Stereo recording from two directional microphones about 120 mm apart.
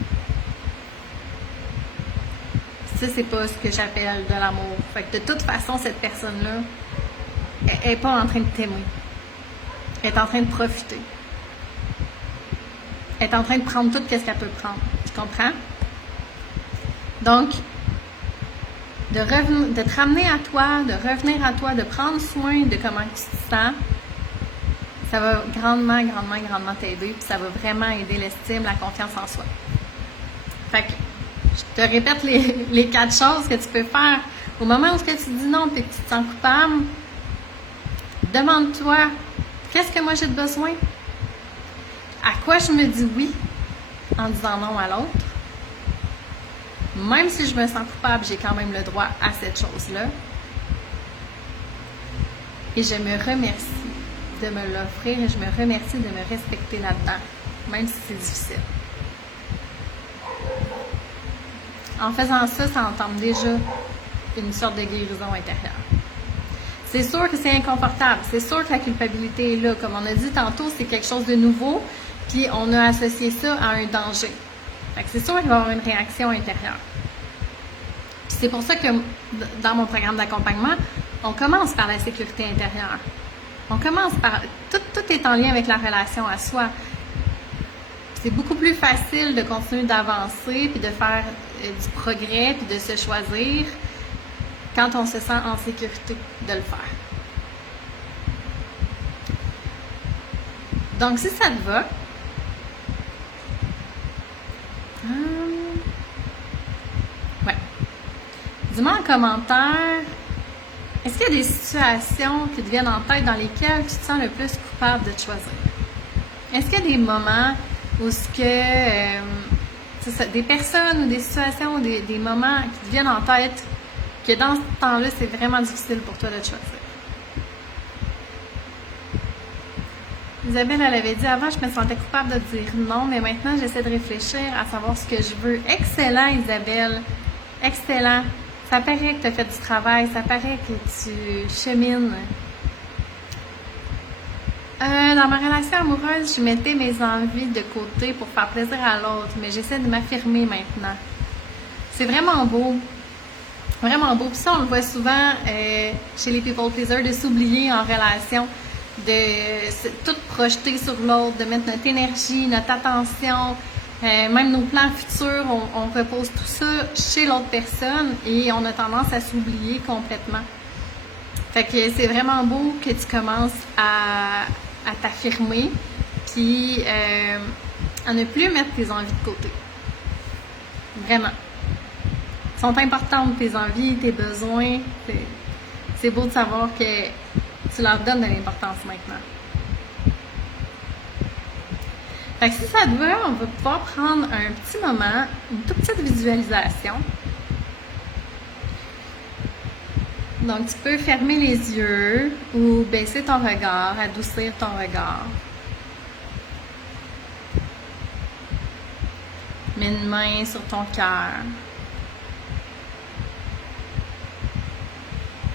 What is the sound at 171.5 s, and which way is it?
A woman's voice, 25° left (ahead or behind).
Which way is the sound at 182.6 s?
25° left (ahead or behind).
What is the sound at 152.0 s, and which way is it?
A woman's voice, 25° left (ahead or behind).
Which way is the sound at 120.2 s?
25° left (ahead or behind).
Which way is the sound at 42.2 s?
25° left (ahead or behind).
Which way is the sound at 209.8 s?
30° left (ahead or behind).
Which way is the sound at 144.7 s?
25° left (ahead or behind).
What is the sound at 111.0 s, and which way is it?
A woman's voice, 25° left (ahead or behind).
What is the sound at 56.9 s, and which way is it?
A woman's voice, 25° left (ahead or behind).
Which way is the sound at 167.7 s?
25° left (ahead or behind).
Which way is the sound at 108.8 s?
25° left (ahead or behind).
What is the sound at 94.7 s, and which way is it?
A woman's voice, 25° left (ahead or behind).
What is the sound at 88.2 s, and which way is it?
A woman's voice, 30° left (ahead or behind).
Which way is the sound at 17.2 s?
25° left (ahead or behind).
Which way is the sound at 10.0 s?
20° left (ahead or behind).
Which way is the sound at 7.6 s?
20° left (ahead or behind).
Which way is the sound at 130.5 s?
20° left (ahead or behind).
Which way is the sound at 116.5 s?
25° left (ahead or behind).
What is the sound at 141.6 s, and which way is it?
A woman's voice, 25° left (ahead or behind).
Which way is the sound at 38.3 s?
25° left (ahead or behind).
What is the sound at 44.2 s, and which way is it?
A woman's voice, 20° left (ahead or behind).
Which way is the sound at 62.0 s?
25° left (ahead or behind).